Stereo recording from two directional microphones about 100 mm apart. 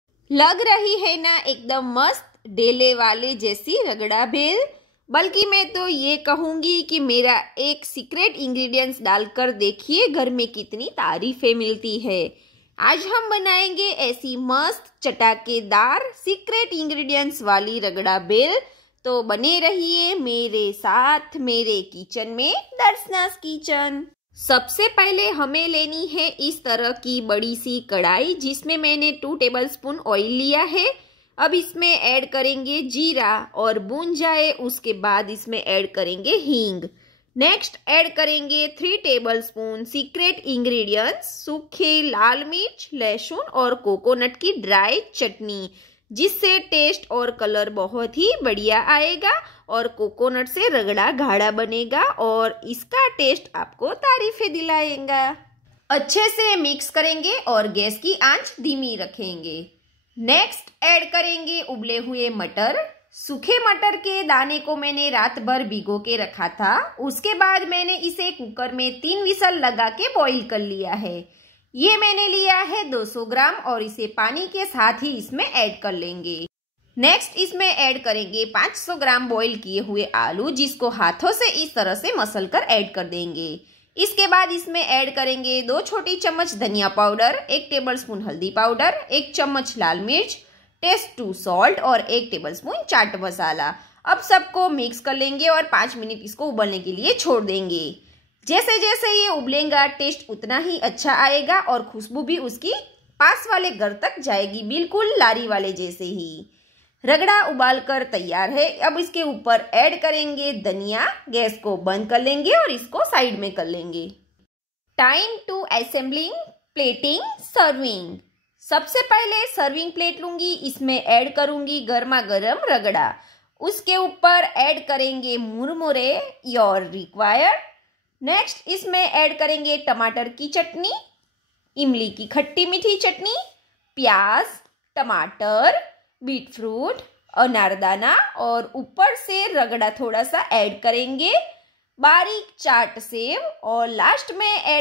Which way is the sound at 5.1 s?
35° left (ahead or behind).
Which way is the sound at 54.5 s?
40° left (ahead or behind).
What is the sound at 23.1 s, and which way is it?
A woman's voice, 55° left (ahead or behind).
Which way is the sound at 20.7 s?
45° left (ahead or behind).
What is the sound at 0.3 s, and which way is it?
A woman's voice, 50° left (ahead or behind).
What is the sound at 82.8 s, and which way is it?
A woman's voice, 30° left (ahead or behind).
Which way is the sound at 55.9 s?
30° left (ahead or behind).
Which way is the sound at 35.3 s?
25° left (ahead or behind).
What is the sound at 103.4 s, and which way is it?
A woman's voice, 30° left (ahead or behind).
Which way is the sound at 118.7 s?
40° left (ahead or behind).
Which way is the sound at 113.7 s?
45° left (ahead or behind).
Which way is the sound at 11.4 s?
50° left (ahead or behind).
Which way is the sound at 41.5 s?
35° left (ahead or behind).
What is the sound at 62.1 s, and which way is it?
A woman's voice, 25° left (ahead or behind).